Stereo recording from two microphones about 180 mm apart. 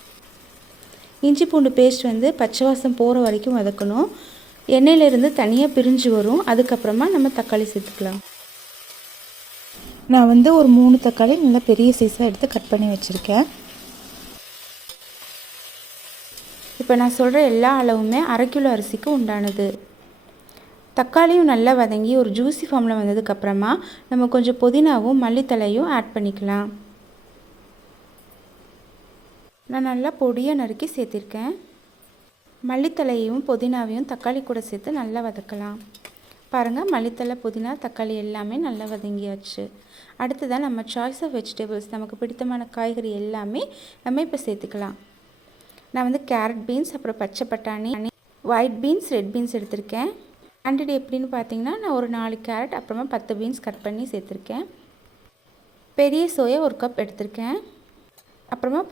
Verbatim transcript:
இஞ்சி பூண்டு பேஸ்ட் வந்து பச்சை வாசம் போகிற வரைக்கும் வதக்கணும். எண்ணெயிலேருந்து தனியாக பிரிஞ்சு வரும். அதுக்கப்புறமா நம்ம தக்காளி சேர்த்துக்கலாம். நான் வந்து ஒரு மூணு தக்காளி நல்லா பெரிய சைஸாக எடுத்து கட் பண்ணி வச்சுருக்கேன். இப்போ நான் சொல்கிற எல்லா அளவுமே அரை கிலோ அரிசிக்கு உண்டானது. தக்காளியும் நல்லா வதங்கி ஒரு ஜூஸி ஃபார்மில் வந்ததுக்கப்புறமா நம்ம கொஞ்சம் புதினாவும் மல்லித்தலையும் ஆட் பண்ணிக்கலாம். நான் நல்லா பொடியை நறுக்கி சேர்த்திருக்கேன். மல்லித்தலையும் புதினாவையும் தக்காளி கூட சேர்த்து நல்லா வதக்கலாம். பாருங்கள், மல்லித்தலை புதினா தக்காளி எல்லாமே நல்லா வதங்கியாச்சு. அடுத்ததான் நம்ம சாய்ஸ் ஆஃப் வெஜிடபிள்ஸ், நமக்கு பிடித்தமான காய்கறி எல்லாமே நம்ம இப்போ சேர்த்துக்கலாம். நான் வந்து கேரட் பீன்ஸ், அப்புறம் பச்சை பட்டாணி, ஒயிட் பீன்ஸ், ரெட் பீன்ஸ் எடுத்திருக்கேன். குவான்டிட்டி எப்படின்னு பார்த்தீங்கன்னா நான் ஒரு நாலு கேரட் அப்புறமா பத்து பீன்ஸ் கட் பண்ணி சேர்த்துருக்கேன். பெரிய சோயா ஒரு கப் எடுத்திருக்கேன். அப்புறமா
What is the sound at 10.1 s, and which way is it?
Speech, 20° right (ahead or behind).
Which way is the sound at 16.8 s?
Centre (ahead or behind).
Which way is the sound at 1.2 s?
Centre (ahead or behind).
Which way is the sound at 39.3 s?
Centre (ahead or behind).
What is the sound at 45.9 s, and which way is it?
Speech, centre (ahead or behind).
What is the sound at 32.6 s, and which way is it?
A woman's voice, 5° right (ahead or behind).